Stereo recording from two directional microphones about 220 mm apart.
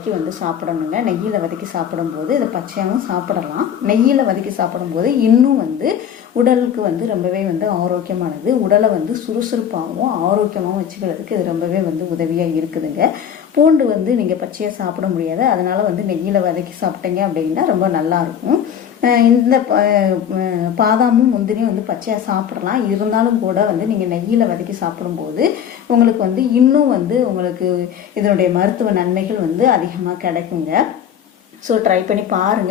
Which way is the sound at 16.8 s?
40° right (ahead or behind).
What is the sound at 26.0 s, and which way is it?
Speech, 45° right (ahead or behind).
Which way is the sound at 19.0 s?
40° right (ahead or behind).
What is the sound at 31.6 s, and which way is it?
A woman's voice, 35° right (ahead or behind).